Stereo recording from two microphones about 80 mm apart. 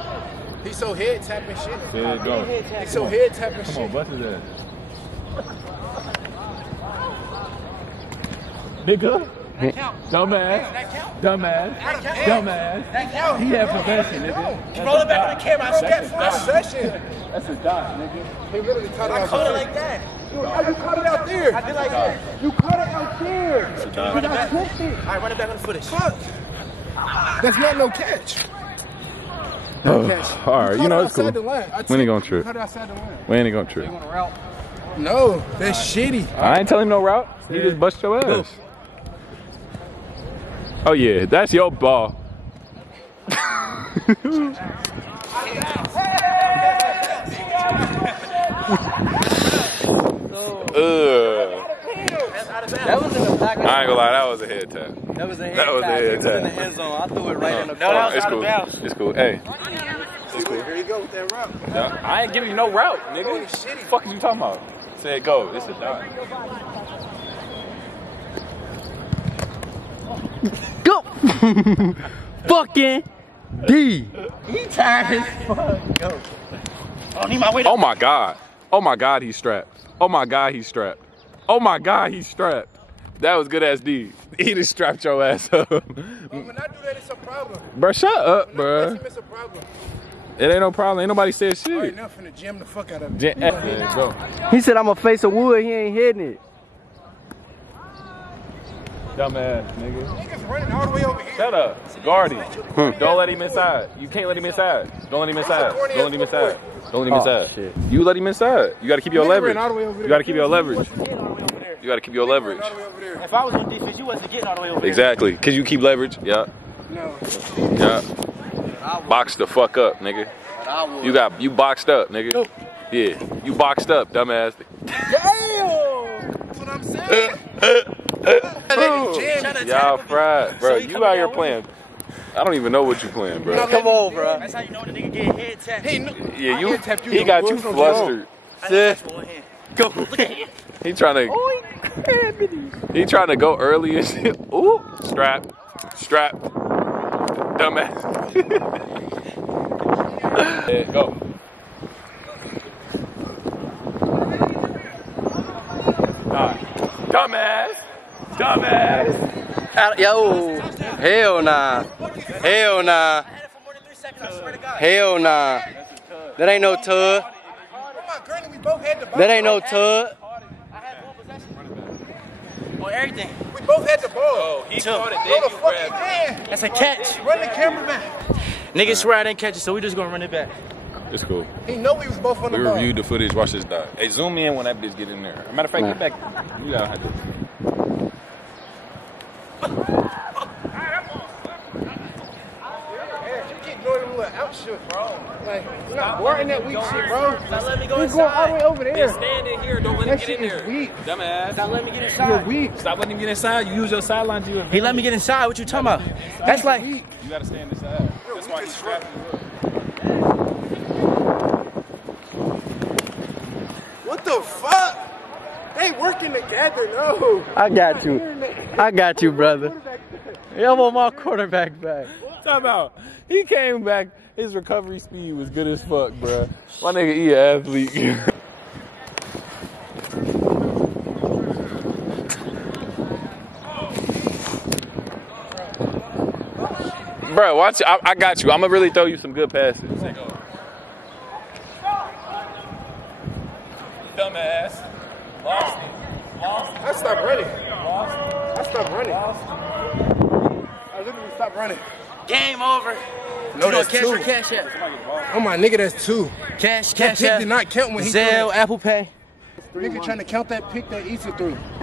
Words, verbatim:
He's so head tapping shit. There you go. He's so head tapping shit. Come on, bust his ass. Nigga. Dumbass. Dumbass. Dumbass. He had possession, nigga. Roll it back on the camera. I stepped for possession. That's a dot, nigga. He literally cut it out. I caught it like that. Dude, how you cut it out there? I did like that. You cut it out there. That's a dot. Run it back. All right, run it back on the footage. Fuck. That's not no catch. No catch. All right, you, you know it's cool. We ain't gonna trip. We ain't gonna trip. You want a route? No, that's shitty. I ain't telling him no route. He yeah. just bust your ass. Oh yeah, that's your ball. That was in the back. I ain't gonna lie, that was a head tap. That was a head tap. That was a head tap. It was in the end zone. I threw it right uh, in the corner. No, that was it's out cool. of bounds. It's cool. Hey. It's cool. Here you go with that route. Yeah. I ain't giving you no route, nigga. What the fuck are you talking about? Say it go. This is dot. Go! Fucking D. He tired as fuck. Go. I need my way to oh my god. Oh my god, he's strapped. Oh my god, he's strapped. Oh my god, he's strapped. That was good ass D. He just strapped your ass up. But when I do that, it's a problem. Bro, shut up, bro. It's a problem. It ain't no problem. Ain't nobody said shit. Alright, now I'm finna jam the fuck out of it. Jam yeah, go. He said I'm a face of wood. He ain't hitting it. Dumbass, nigga. Niggas running all the way over here. Shut up. Guard him. Hmm. Don't let him inside. You can't let him inside. Don't let him inside. Don't let him inside. Don't let him inside. Oh, shit. You let him inside. You gotta keep your leverage. You gotta keep your leverage. You gotta keep your leverage. If I was on defense, you wasn't getting all the way over there. Exactly. Cause you keep leverage. Yeah. No. Yeah. Box the fuck up, nigga. You got you boxed up, nigga. Nope. Yeah. You boxed up, dumbass. Damn! That's what I'm saying. Y'all fried, bro. So you out here playing. I don't even know what you playing, bro. Come on, bro. That's how you know the nigga get head tapped. Yeah, you. you he got you flustered. Go. He trying to. He trying to go early and shit. Ooh, strap, strap. Dumbass. Yeah, go. Right. Dumbass. Dumbass. Yo. Hell nah. Hell nah. Hell nah. That ain't no tug. That ain't no tug. On everything. We both had the ball. Oh, he caught it, then you grabbed it. That's a catch. Run the camera back. Niggas swear I didn't catch it, so we just gonna run it back. It's cool. He know we was both on the ball. We reviewed the footage, watch this dot. Hey, zoom in when that bitch get in there. Matter of fact, nah. get back. You gotta have to. Like, we're not working that weak shit, bro. Not let me go He's inside. Going all the way over there. Just stand in here. Don't let that him get in there. Weak. Dumbass. Stop letting me get inside. You're weak. Stop letting him get inside. You use your sideline to your advantage. He let me get inside. What you talking about? That's like. Weak. You gotta stand inside. That's why he's strapping you up. What the fuck? They working together, no. I got you. I got you, brother. Yeah, I'm on my quarterback back. Talk about. He came back. His recovery speed was good as fuck, bro. My nigga, he an athlete. Bro, watch. I, I got you. I'm gonna really throw you some good passes. Dumbass. Lost it. Lost it. I stopped running. Lost it. I stopped running. Lost it. I literally stopped running. Game over. No, that's cash two. For cash app. Oh my nigga, that's two. Cash, cash app. That pick did not count when he Zelle, Apple Pay. Nigga trying to count that pick that Issa threw.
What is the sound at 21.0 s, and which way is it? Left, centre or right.
A man's voice, centre.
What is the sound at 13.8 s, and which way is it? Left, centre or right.
Speech, right.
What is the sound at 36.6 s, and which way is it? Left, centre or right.
Speech, left.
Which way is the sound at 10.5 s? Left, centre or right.
Right.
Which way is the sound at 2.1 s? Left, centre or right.
Right.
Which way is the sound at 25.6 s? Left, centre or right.
Centre.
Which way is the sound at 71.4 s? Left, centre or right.
Centre.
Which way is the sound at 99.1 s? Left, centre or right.
Left.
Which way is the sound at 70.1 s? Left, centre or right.
Centre.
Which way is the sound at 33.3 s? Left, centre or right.
Centre.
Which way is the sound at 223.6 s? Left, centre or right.
Left.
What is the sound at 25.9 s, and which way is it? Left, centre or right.
A man's voice, centre.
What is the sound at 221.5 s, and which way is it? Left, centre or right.
A man's voice, centre.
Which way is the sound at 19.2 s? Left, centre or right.
Centre.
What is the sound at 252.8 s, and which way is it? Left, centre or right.
A man's voice, centre.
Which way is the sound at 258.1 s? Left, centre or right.
Centre.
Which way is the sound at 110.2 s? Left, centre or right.
Left.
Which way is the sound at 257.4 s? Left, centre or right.
Centre.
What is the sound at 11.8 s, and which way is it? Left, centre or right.
A man's voice, centre.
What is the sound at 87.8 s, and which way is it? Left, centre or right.
A man's voice, centre.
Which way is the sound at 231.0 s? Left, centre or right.
Centre.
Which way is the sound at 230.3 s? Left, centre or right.
Right.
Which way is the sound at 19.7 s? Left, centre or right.
Left.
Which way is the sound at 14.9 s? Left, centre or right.
Centre.